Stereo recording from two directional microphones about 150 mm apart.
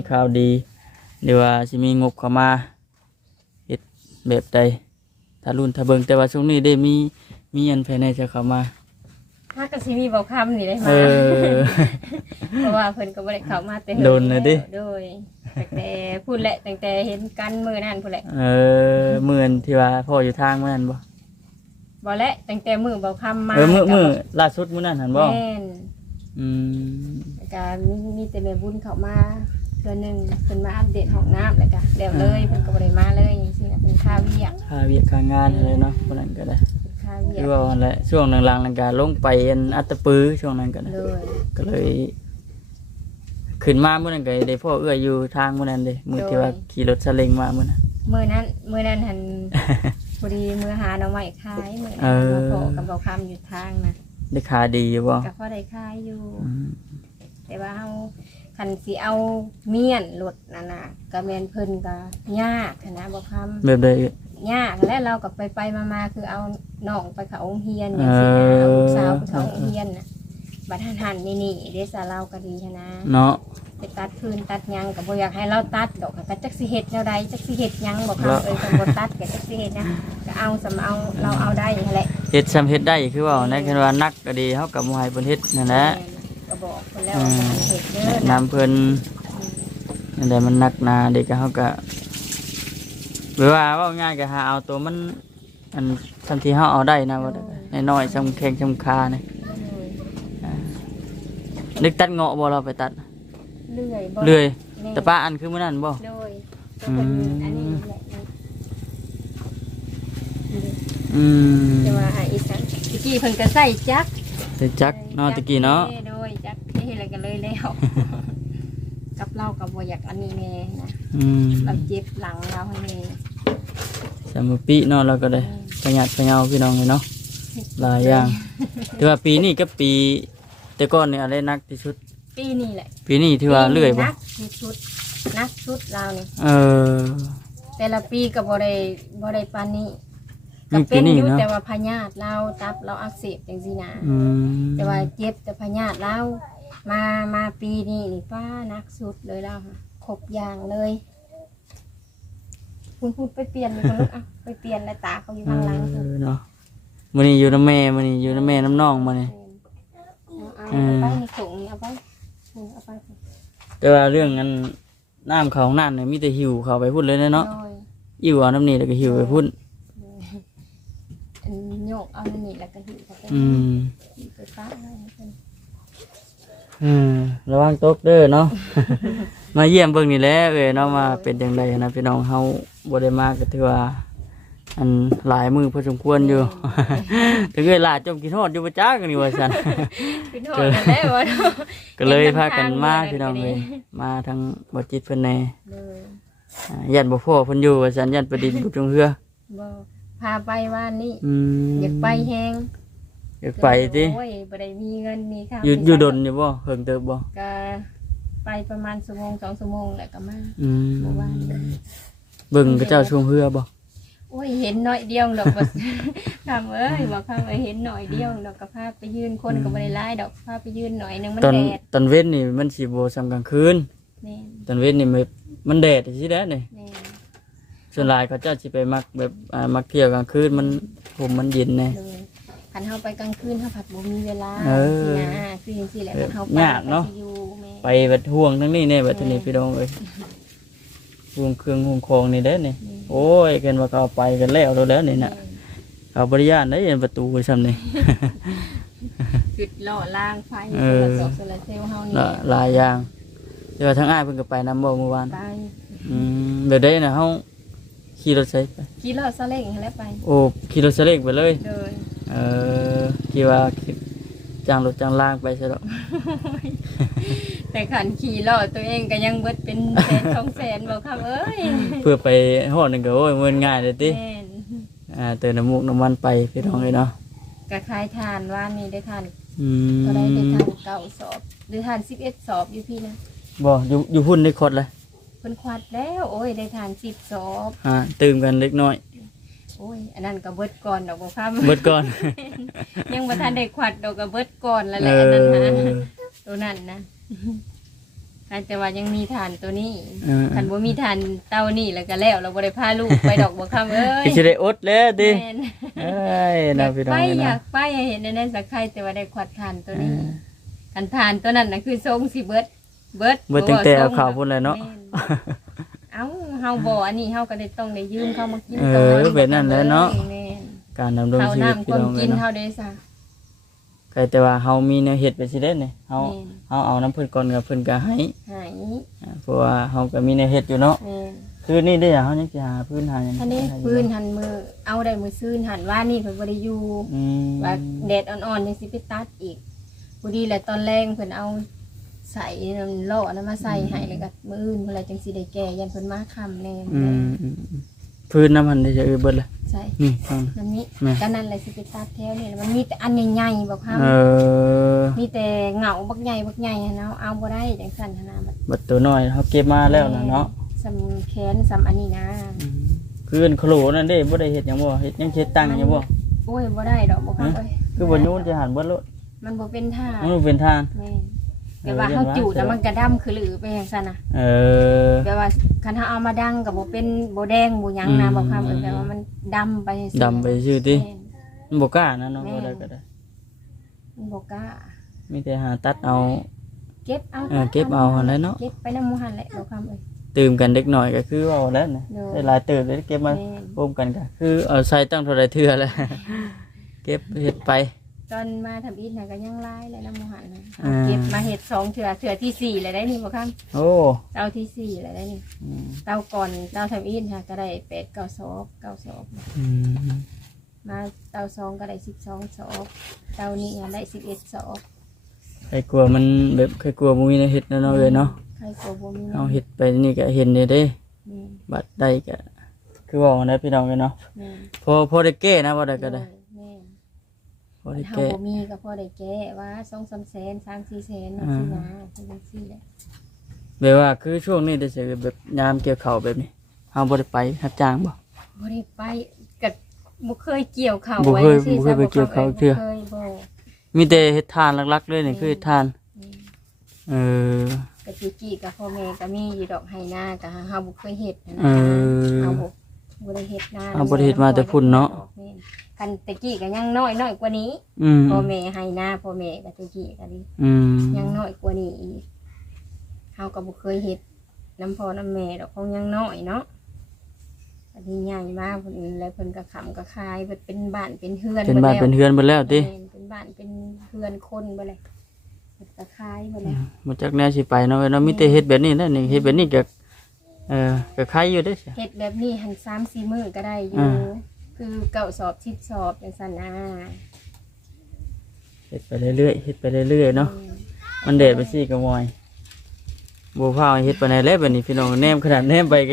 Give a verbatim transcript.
ข่าวดีหรือว่าสิมีงบเข้ามาเฮ็ดแบบใดถ้ารุ่นถ้าเบิ่งแต่ว่าช่วงนี้ได้มีมีอันภายในจะเข้ามาถ้าก็สิมีบอกคำนี่ได้มาเพราะว่าเพิ่นก็บ่ได้เข้ามาแต่โดนเลยดิโดยแต่พูดแหละตั้งแต่เห็นกันมื้อนั้นพูดแหละเออมื้อที่ว่าพ่ออยู่ทางมื้อนั้นบ่บ่แหละตั้งแต่มื้อบอกคำมาเออมื้อมื้อล่าสุดมื้อนั้นหั่นบ่แม่นอืมแล้วก็มีมีแต่แม่บุญเข้ามาเทื่อนึงเพิ่นมาอัปเดตห้องน้ำแล้วก็แล้วเลยเพิ่นก็บ่ได้มาเลยจังซี่น่ะเป็นค่าเวียกค่าเวียกค่างานเลยเนาะคนนั้นก็ได้คือว่าแหละช่วงหลังๆนั่นก็ลงไปอัตตปือช่วงนั้นก็ได้ก็เลยขึ้นมาเมื่อนั้นก็ได้พ่อเอื้ออยู่ทางเมื่อนั้นเลยมือที่ว่าขี่รถซาเล้งมาเมื่อนั้นเมื่อนั้นเมื่อนั้นหันพอดีมือหาหน่อไม้ขายเมื่อนั้นมาโผล่กับเราคำอยู่ทางนะได้ขายดีอยู่บ่กับพ่อได้ขายอยู่แต่ว่าเขาคันสีเอาเมียนหลุดนั่นน่ะกระเมนเพิ่นก็ยากนะบอกคำแบบใดยากและเรากับไปไปมาๆคือเอาน้องไปเขาองเฮียนอย่างนี้นะเอาลูกสาวไปเขาองเฮียนนะบัดหันหันนี่นี่เดซ่าเราก็ดีนะเนาะไปตัดพื้นตัดยังกับบ่อยากให้เราตัดดอกก็จักสิเฮ็ดแนวใดจักสิเฮ็ดยังบอกคำเอ้ยกับบ่ตัดก็จักสิเฮ็ดนะก็เอาสำเอาเราเอาได้แหละเฮ็ดซ้ำเฮ็ดได้คือว่าในคันว่านักก็ดีเฮากับบ่ให้เพิ่นเฮ็ดนั่นแหละก็บอกเพิ่นแล้วว่าเฮ็ดเด้อนำเพิ่นนั่นแหละมันนักหนาเด็กก็เฮาก็หรือว่าว่าง่ายก็หาเอาตัวมันอันทันทีเขาเอาได้นะว่าในน้อยชำแข็งชำคาเนี่ยนึกตัดเงาะบ่เราไปตัดเลื่อยเลื่อยแต่ป้าอันคือเมื่อนั้นบ่อืมอืมจะว่าอีสันตะกี้เพิ่นก็ใส่จักใส่จักเนาะตะกี้เนาะโดยจักนี่อะไรกันเลยแล้วกับเรากับบ่อยากอันนี้แน่นะเราเจ็บหลังเราคนนี้สามปีเนาะเราก็ได้ประหยัดประหยัดพี่น้องเลยเนาะหลายอย่างถือว่าปีนี้ก็ปีแต่ก่อนเนี่ยอะไรนักที่สุดปีนี้แหละปีนี้ถือว่าเลื่อยป่ะนักที่สุดนักสุดเราเนี่ยเออแต่ละปีกับบ่ได้บ่ได้ปานนี้ก็เป็นอยู่แต่ว่าพยาธิเราตับเราอักเสบจังซี่นะแต่ว่าเจ็บแต่พยาธิเรามามาปีนี้นี่ป้านักสุดเลยแล้วค่ะครบอย่างเลยคุณพูดไปเปลี่ยนเลยคุณลูกอ่ะไปเปลี่ยนแล้วตาเขาอยู่ข้างหลังเนาะมันนี่อยู่น้ำแม่มันนี่อยู่น้ำแม่น้ำน้องมันนี่เอาไปในถุงเอาไปเอาไปแต่ว่าเรื่องนั้นน้ำเขาน้ำเนี่ยมีแต่หิวเขาไปพูดเลยนะเนาะอิ่วเอาน้ำนี่แล้วก็หิวไปพูดโยกเอาน้ำนี่แล้วก็หิวเขาไปไปป้าอืมระวังตกเด้อเนาะ มาเยี่ยมเบิ่งนี่แหละเอ้ยเนาะมาเป็นจังไดนะพี่น้องเฮาบ่ได้มาก็ถือว่าอันหลายมื้อพอสมควรอยู่ ถึงเวลาจมกินฮอดอยู่บ่จักนี่ว่าซั่นกินฮอดแล้วว่าก็เลยพากันมาพี่น้องเอ้ยมาทางบ่จิตเพิ่นแน่อ่าญาติบ่พอเพิ่นอยู่ว่าซั่นญาติประดิษฐ์บุญจงเฮือบ่พาไปว่านนี้อยากไปแฮงอยากไปสิโอ้ยบ่ได้มีเงินมีค่าอยู่อยู่ดนอยู่บ่เฮิงเติบบ่ก็ไปประมาณชั่วโมงสองชั่วโมงแล้วก็มาอืมเมื่อวานเบิ่งพระเจ้าชมเฮือบ่โอ้ยเห็นน้อยเดียวดอกบ่ถามเอ้ยบ่ครับเห็นน้อยเดียวดอกก็พาไปยืนคนก็บ่ได้หลายดอกพาไปยืนหน่อยนึงมันแดดตอนเว้นนี่มันสิบ่ส่ำกลางคืนแม่นตอนเว้นนี่มันแดดสิแดดนี่แม่นส่วนหลายเขาเจ้าสิไปมักแบบอ่ามักเที่ยวกลางคืนมันผมมันเย็นแน่คันเฮาไปกลางคืนเฮาผัดบ่มีเวลาสินะคือจังซี่แหละเฮาไปยากเนาะไปบัดห่วงทั้งนี้แน่บัดนี้พี่น้องเอ้ยห่วงเครื่องห่วงของนี่เด้นี่โอ้ยเกินว่าเขาไปกันแล้วแล้วนี่น่ะเขาบริญาณได้เห็นประตูซ้ำนี่จุดล่อล่างไฟโซลาร์โซลาร์เซลล์เฮานี่หลายอย่างแต่ว่าทั้งอ้ายเพิ่นก็ไปนำบ่เมื่อวานไปอืมเดี๋ยวได้น่ะเฮา ขี่รถใช้ไปขี่รถซาเล้งให้แล้วไปโอ้ขี่รถซาเล้งไปเลยเลยเออขี่ว่าจ้างรถจ้างล่างไปใช่หรอแต่ขันขี่รถตัวเองก็ยังเบิดเป็นแสนสองแสนบอกครับเอ้ยเพื่อไปหอดนึงก็โอ้ยมันง่ายเลยติอ่าเติมน้ำมูกน้ำมันไปพี่น้องเลยเนาะกระคายทานว่านี่ได้ทานก็ได้ได้ทานเก้าสอบได้ทานสิบเอ็ดสอบอยู่พี่นะบ่อยู่อยู่พุ่นได้คดเลยเป็นควัดแล้วโอ้ยได้ทานสิบสอบอ่าตื่มกันเล็กน้อยโอ้ยอันนั้นก็เบิดก่อนดอกบ่ครับเบิดก่อนยังบ่ทันได้ควัดดอกก็เบิดก่อนแล้วแหละอันนั้นนะตัวนั้นนะแต่ว่ายังมีฐานตัวนี้คันบ่มีฐานเต้านี่แล้วก็แล้วเราบ่ได้พาลูกไปดอกบ่คำเอ้ยสิได้อดแล้วติเอ้ยน่าพี่น้องไปอยากไปเห็นในสักไข่แต่ว่าได้ควัดฐานตัวนี้คันฐานตัวนั้นน่ะคือทรงสิเบิดเบิดเบิดตั้งแต่เอาข้าวพุ่นเลยเนาะเอ้าเฮาบ่อันนี้เฮาก็ได้ต้องได้ยืมเข้ามากินตรงนั้นเป็นนั่นแหละเนาะการดำรงชีวิตพี่น้องกินเฮาได้ซะใครแต่ว่าเฮามีแนวเฮ็ดไปสิเด้นี่เฮาเฮาเอาน้ำเพิ่นก่อนก็เพิ่นก็ให้ให้เพราะว่าเฮาก็มีแนวเฮ็ดอยู่เนาะคือนี่ได้เฮายังสิหาพื้นหาหยังอันนี้พื้นหันมือเอาได้มื้อซื่นหันว่านี่เพิ่นบ่ได้อยู่ว่าแดดอ่อนๆจังสิไปตัดอีกพอดีแหละตอนแรงเพิ่นเอาใส่ล้อนั้นมาใส่ให้แล้วก็มื้ออื่นเพิ่นละจังสิได้แก่ยันเพิ่นมาค่ำแน่พื้นน้ำมันได้จะอือเบิดเลยใช่นี่น้ำนี้ก็นั่นแหละสิไปตัดแถวนี่มันมีแต่อันใหญ่ๆบอกค่ะมีแต่เหงาบักใหญ่บักใหญ่เนาะเอาบ่ได้จังสั่นนะบัดตัวน้อยเขาเก็บมาแล้วนะเนาะสำแขนสำอันนี้นะพื้นโคลนั่นเด้บ่ได้เฮ็ดหยังบ่เฮ็ดยังเฮ็ดตั้งหยังบ่โอ้ยบ่ได้ดอกบ่ค่ะเอ้ยคือบ่ยูนจะหันเบิดโลดมันบ่เป็นทางมันบ่เป็นทางแม่แต่ว่าเฮาจูดแล้วมันกระดำคือหรือไปจังซั่นน่ะเออแปลว่าคันเฮาเอามาดังก็บ่เป็นบ่แดงบ่หยังนะบ่ค่ะเอ้ยแปลว่ามันดำไปซื่อดำไปซื่อติมันบ่กล้านะเนาะบ่ได้ก็ได้มันบ่กล้ามีแต่หาตัดเอาเก็บเอาเออเก็บเอาหั่นแหละเนาะเก็บไปนำหมู่หั่นแหละบ่ค่ะเอ้ยตื่มกันเด็กน้อยก็คือเอาแล้วนะได้หลายตื่มได้เก็บมาโฮมกันก็คือเอาใส่ตั้งเท่าใดเทื่อแล้วเก็บเฮ็ดไปตอนมาทำอิฐน่ะก็ยังลายเลยนะหมู่หั่นนะเก็บมาเฮ็ดสองเทื่อเทื่อที่สี่เลยได้นี่บ่ครับโอ้เตาที่สี่เลยได้นี่เตาก่อนเตาทำอิฐค่ะก็ได้แปด เก้าศอกเก้าศอกอืมมาเตาสองก็ได้สิบสองศอกเตานี้ได้สิบเอ็ดศอกใครกลัวมันแบบใครกลัวบ่มีในเฮ็ดเนาะเลยเนาะใครกลัวบ่มีเอาเฮ็ดไปนี่ก็เห็นได้เด้บัดได้ก็คือว่าได้พี่น้องเลยเนาะพอพอได้แก้นะบ่ได้ก็ได้พอได้แก้บ่มีก็พอได้แก้ว่า สองถึงสาม แสน สามถึงสี่ แสนนะสินะจังซี่แหละแบบว่าคือช่วงนี้ได้สิแบบยามเกี่ยวข้าวแบบนี้เฮาบ่ได้ไปรับจ้างบ่บ่ได้ไปก็บ่เคยเกี่ยวข้าวไว้สิบ่เคยไปเกี่ยวข้าวเทื่อเคยบ่มีแต่เฮ็ดทานหลักๆเลยนี่คือเฮ็ดทานเออกะจิกี้กับพ่อแม่ก็มีอยู่ดอกไห้นาก็เฮาบ่เคยเฮ็ดนะเฮาบ่บ่ได้เฮ็ดนาเฮาบ่ได้เฮ็ดมาแต่พุ่นเนาะกันตะกี้ก็ยังน้อยน้อยกว่านี้พ่อแม่ให้นาพ่อแม่ก็ตะกี้ก็ดียังน้อยกว่านี้อีกเฮาก็บ่เคยเฮ็ดน้ำพ่อน้ำแม่ดอกคงยังน้อยเนาะอันนี้ใหญ่มากเพิ่นแล้วเพิ่นก็ขำก็คายเพิ่นเป็นบ้านเป็นเฮือนเป็นบ้านเป็นเฮือนเบิดแล้วติเป็นบ้านเป็นเฮือนคนเบิดเลยเพิ่นก็คายเบิดแล้วมาจากแนวสิไปเนาะเนาะมีแต่เฮ็ดแบบนี้นะนี่เฮ็ดแบบนี้ก็เออก็คายอยู่เด้เฮ็ดแบบนี้หัน สามสี่ มื้อก็ได้อยู่คือเก้าสอบสิบสอบจังซั่นนะเฮ็ดไปเรื่อยๆเฮ็ดไปเรื่อยๆเนาะมันแดดไปซี่ก็มอยบ่พาเฮ็ดปานใดแล้วบัดนี้พี่น้องแนมขนาดแนมไป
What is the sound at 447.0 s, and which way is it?
Speech, centre (ahead or behind).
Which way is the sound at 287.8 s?
75° left (ahead or behind).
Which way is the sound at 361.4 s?
10° left (ahead or behind).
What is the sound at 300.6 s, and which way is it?
A woman's voice, centre (ahead or behind).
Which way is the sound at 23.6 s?
25° left (ahead or behind).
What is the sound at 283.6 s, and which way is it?
Speech, 30° left (ahead or behind).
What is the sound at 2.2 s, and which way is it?
Speech, 15° left (ahead or behind).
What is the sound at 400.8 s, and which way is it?
Speech, 15° left (ahead or behind).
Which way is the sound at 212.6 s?
25° left (ahead or behind).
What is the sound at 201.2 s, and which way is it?
Speech, 20° right (ahead or behind).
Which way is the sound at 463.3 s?
5° right (ahead or behind).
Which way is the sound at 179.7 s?
Centre (ahead or behind).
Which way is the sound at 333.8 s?
Centre (ahead or behind).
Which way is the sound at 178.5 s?
10° right (ahead or behind).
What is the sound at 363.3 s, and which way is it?
Speech, 30° left (ahead or behind).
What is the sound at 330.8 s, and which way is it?
Speech, 35° left (ahead or behind).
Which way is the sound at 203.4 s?
15° left (ahead or behind).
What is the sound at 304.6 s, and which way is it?
Speech, 5° right (ahead or behind).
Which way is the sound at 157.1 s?
25° left (ahead or behind).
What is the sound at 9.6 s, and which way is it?
A woman's voice, 20° right (ahead or behind).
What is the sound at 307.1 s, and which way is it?
A woman's voice, 5° right (ahead or behind).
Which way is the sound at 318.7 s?
25° left (ahead or behind).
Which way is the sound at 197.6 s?
5° right (ahead or behind).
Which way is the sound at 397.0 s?
25° left (ahead or behind).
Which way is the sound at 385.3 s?
40° left (ahead or behind).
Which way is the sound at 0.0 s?
40° left (ahead or behind).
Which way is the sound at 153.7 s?
25° left (ahead or behind).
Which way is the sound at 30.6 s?
5° right (ahead or behind).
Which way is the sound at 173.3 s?
45° left (ahead or behind).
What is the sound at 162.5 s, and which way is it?
Speech, 10° left (ahead or behind).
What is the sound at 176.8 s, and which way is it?
Speech, 35° right (ahead or behind).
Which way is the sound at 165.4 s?
45° left (ahead or behind).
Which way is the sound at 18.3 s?
20° left (ahead or behind).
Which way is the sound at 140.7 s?
5° left (ahead or behind).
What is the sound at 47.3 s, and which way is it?
Speech, 20° left (ahead or behind).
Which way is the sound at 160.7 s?
30° left (ahead or behind).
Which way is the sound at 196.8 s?
20° left (ahead or behind).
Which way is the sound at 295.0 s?
60° left (ahead or behind).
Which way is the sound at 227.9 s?
40° left (ahead or behind).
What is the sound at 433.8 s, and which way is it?
Speech, 35° left (ahead or behind).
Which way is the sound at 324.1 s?
30° left (ahead or behind).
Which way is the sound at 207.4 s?
10° left (ahead or behind).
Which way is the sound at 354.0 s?
15° left (ahead or behind).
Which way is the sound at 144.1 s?
15° left (ahead or behind).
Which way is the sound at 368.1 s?
25° left (ahead or behind).